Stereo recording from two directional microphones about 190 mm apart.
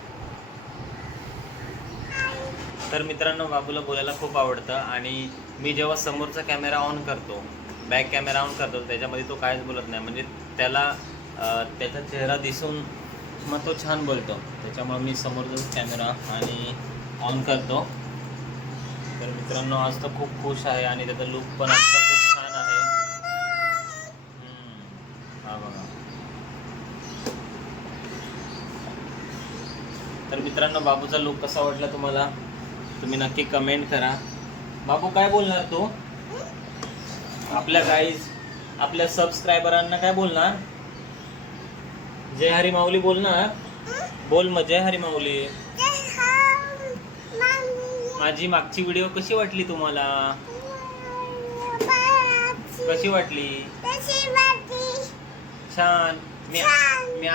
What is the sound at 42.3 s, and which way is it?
Speech, 40° left (ahead or behind).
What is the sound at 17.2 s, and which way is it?
Speech, 35° left (ahead or behind).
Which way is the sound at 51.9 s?
35° right (ahead or behind).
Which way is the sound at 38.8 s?
30° left (ahead or behind).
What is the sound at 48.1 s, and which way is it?
Speech, 35° left (ahead or behind).